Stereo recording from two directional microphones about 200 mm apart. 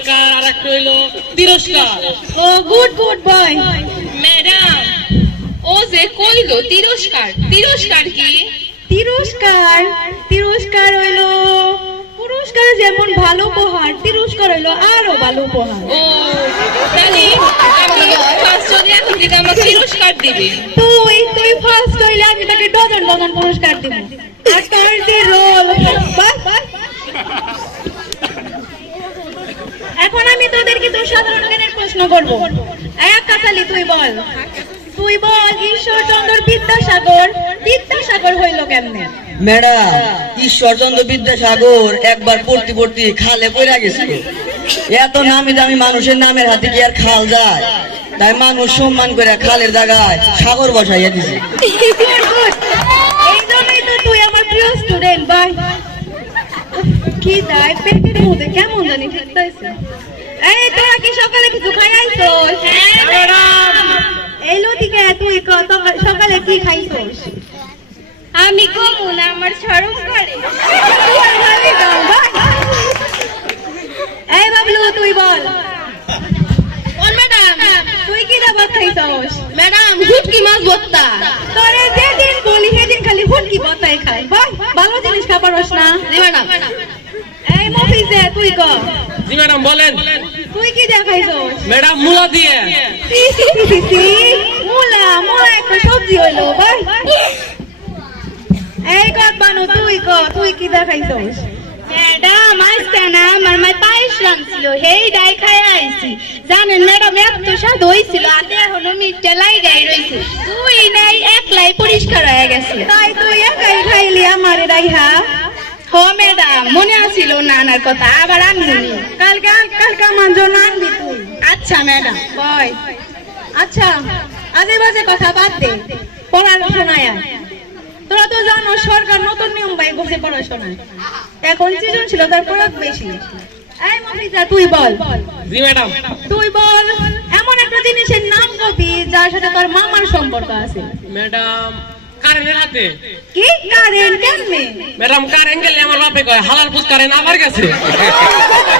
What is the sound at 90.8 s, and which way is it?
Speech, 50° right (ahead or behind).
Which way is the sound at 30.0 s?
50° right (ahead or behind).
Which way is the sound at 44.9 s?
50° right (ahead or behind).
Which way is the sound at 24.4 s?
45° right (ahead or behind).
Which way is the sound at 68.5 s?
55° right (ahead or behind).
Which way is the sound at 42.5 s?
45° right (ahead or behind).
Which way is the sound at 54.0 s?
50° right (ahead or behind).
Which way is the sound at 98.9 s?
45° right (ahead or behind).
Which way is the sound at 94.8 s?
45° right (ahead or behind).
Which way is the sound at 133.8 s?
45° right (ahead or behind).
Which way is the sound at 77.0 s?
50° right (ahead or behind).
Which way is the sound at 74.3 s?
45° right (ahead or behind).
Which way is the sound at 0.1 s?
45° right (ahead or behind).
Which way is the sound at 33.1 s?
55° right (ahead or behind).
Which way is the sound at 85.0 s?
50° right (ahead or behind).